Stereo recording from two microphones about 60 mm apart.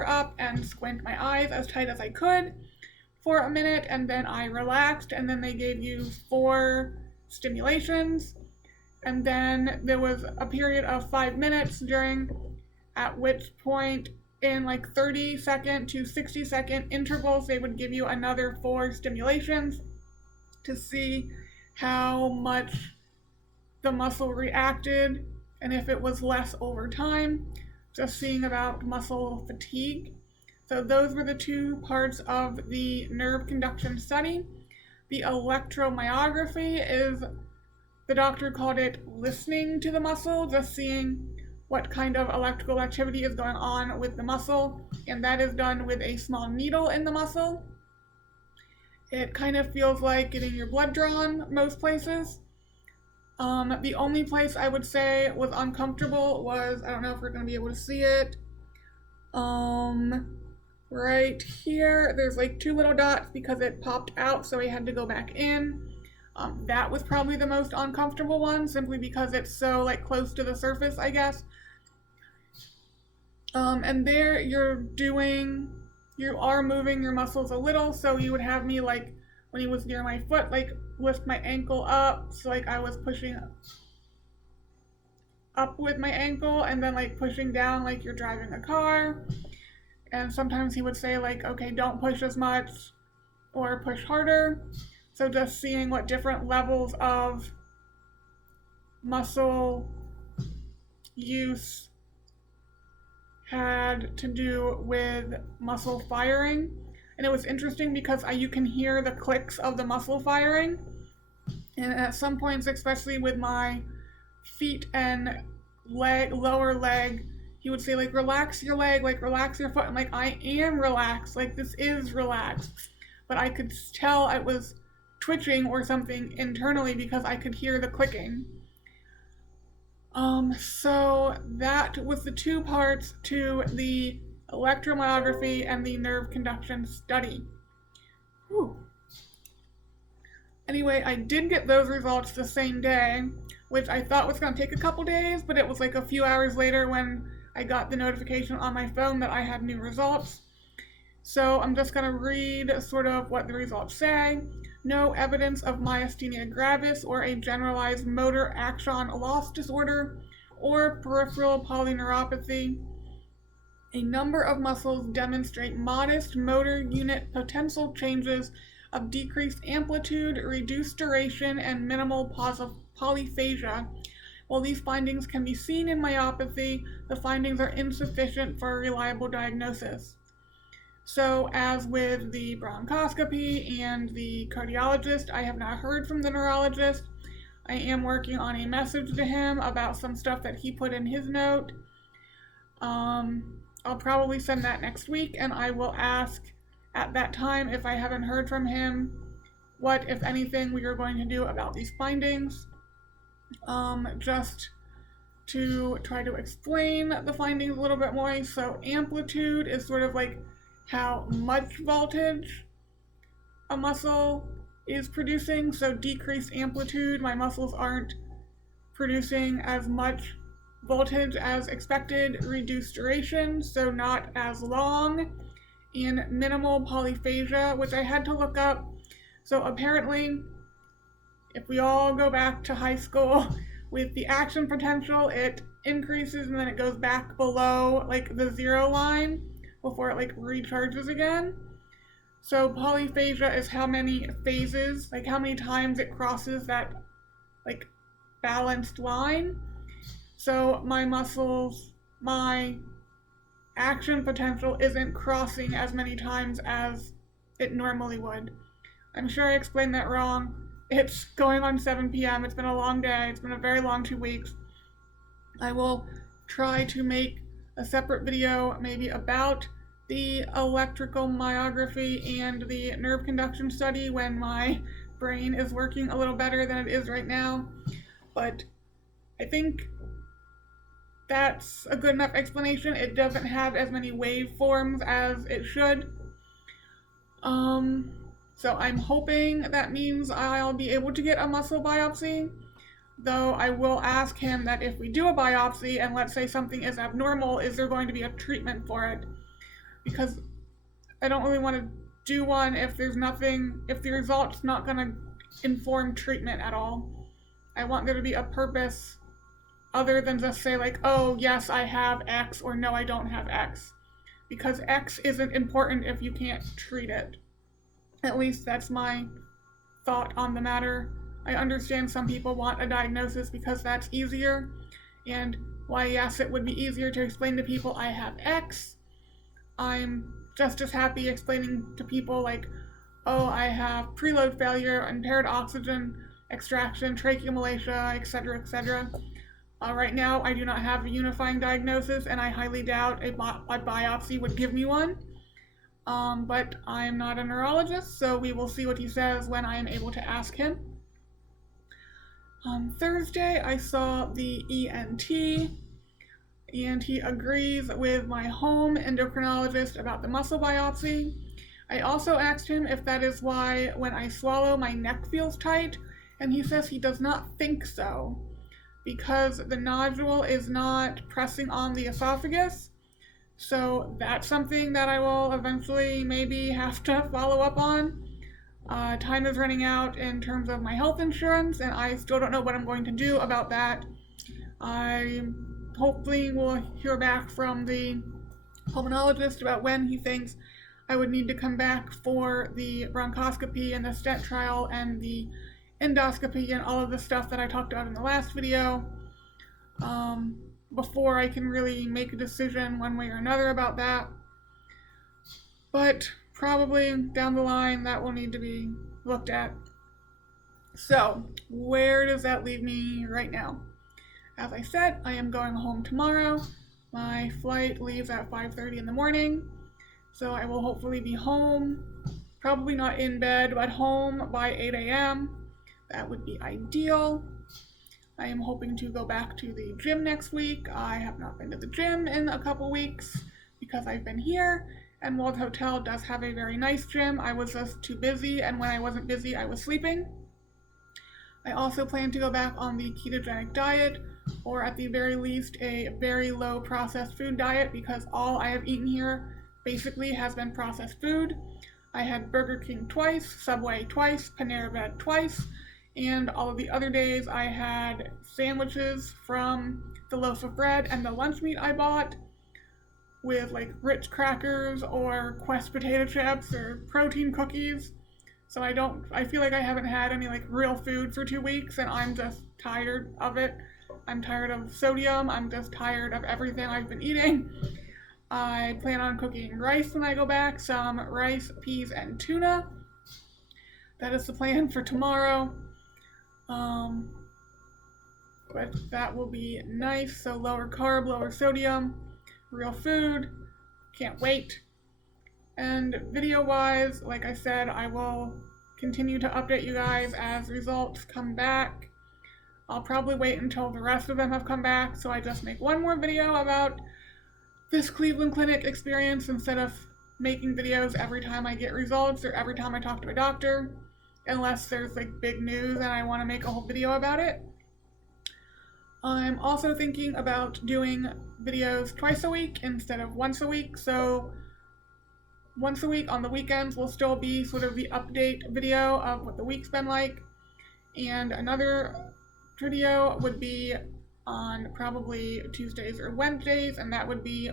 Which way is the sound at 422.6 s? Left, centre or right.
Right.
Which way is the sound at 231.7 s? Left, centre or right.
Right.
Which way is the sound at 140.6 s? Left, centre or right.
Right.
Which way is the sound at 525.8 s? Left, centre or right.
Right.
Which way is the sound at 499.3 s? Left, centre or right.
Right.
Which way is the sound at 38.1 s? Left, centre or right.
Right.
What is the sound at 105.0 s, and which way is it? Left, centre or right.
Speech, right.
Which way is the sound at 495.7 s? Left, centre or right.
Right.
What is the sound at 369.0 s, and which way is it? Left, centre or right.
Speech, right.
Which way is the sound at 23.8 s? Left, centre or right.
Right.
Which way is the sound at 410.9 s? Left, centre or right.
Right.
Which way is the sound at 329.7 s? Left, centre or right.
Right.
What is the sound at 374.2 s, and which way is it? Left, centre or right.
Speech, right.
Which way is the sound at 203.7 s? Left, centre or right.
Right.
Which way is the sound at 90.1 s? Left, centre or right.
Right.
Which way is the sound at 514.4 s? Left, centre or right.
Right.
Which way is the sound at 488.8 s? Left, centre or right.
Right.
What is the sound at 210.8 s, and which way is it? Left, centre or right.
Speech, right.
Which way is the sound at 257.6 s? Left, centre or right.
Right.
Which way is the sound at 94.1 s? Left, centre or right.
Right.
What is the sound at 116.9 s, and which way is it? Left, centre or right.
Music, right.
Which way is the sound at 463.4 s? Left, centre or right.
Right.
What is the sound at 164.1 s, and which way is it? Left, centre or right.
A woman's voice, right.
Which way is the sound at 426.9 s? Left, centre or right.
Right.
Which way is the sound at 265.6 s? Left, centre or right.
Right.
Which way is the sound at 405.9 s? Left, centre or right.
Right.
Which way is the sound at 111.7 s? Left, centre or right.
Right.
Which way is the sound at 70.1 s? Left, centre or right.
Right.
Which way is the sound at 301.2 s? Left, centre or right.
Right.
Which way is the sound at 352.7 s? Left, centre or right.
Right.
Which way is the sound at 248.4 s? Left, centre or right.
Right.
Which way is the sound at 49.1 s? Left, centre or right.
Right.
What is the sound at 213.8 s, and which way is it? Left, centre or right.
Speech, right.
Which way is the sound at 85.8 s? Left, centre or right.
Right.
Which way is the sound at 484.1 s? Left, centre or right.
Right.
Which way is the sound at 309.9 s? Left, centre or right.
Right.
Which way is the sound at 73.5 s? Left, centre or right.
Right.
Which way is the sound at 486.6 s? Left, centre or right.
Right.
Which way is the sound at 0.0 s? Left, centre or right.
Right.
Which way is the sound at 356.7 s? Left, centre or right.
Right.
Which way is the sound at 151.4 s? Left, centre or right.
Right.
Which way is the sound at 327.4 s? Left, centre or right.
Right.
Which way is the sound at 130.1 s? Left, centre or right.
Right.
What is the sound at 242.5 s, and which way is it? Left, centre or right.
Speech, right.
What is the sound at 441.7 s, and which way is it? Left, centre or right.
A woman's voice, right.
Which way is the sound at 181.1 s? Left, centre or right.
Right.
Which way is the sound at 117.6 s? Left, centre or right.
Right.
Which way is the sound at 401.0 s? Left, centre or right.
Right.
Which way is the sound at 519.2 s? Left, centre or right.
Right.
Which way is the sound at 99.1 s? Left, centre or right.
Right.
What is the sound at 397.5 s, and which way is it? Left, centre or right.
A woman's voice, right.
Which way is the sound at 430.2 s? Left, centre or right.
Right.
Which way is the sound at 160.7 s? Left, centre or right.
Right.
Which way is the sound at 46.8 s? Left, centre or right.
Right.